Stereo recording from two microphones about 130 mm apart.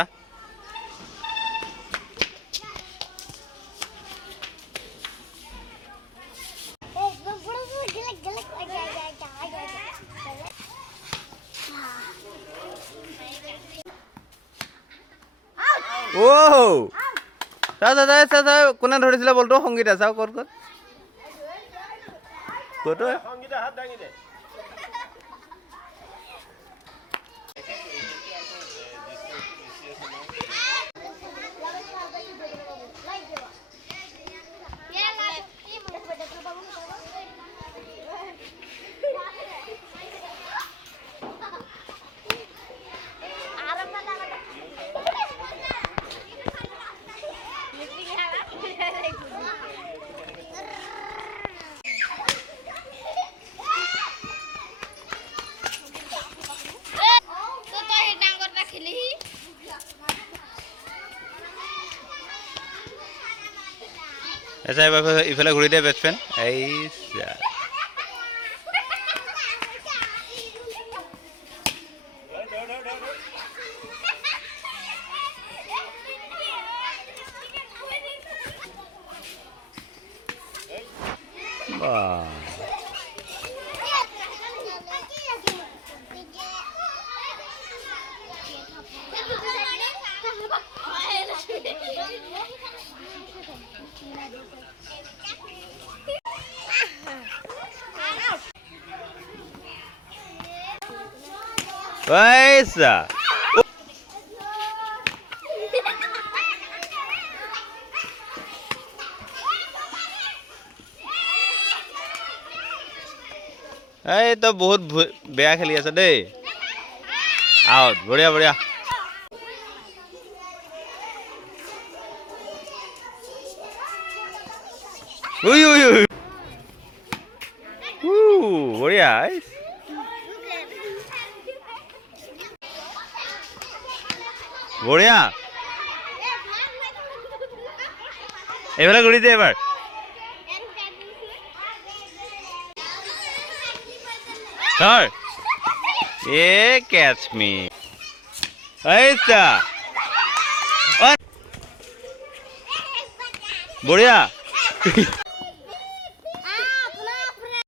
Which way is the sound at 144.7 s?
10° right (ahead or behind).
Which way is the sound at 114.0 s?
Centre (ahead or behind).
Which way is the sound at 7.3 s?
45° left (ahead or behind).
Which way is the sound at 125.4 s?
5° right (ahead or behind).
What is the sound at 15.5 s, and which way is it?
Bow-wow, 25° right (ahead or behind).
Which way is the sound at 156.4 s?
10° right (ahead or behind).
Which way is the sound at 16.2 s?
20° right (ahead or behind).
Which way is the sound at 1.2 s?
5° left (ahead or behind).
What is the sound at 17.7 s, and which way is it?
A man's voice, 10° right (ahead or behind).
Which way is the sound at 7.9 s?
45° left (ahead or behind).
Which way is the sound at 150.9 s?
5° left (ahead or behind).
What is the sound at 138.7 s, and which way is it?
Speech, 10° right (ahead or behind).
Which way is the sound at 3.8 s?
60° right (ahead or behind).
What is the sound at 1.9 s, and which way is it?
Whip, 35° right (ahead or behind).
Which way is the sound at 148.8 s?
5° left (ahead or behind).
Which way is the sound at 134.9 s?
25° right (ahead or behind).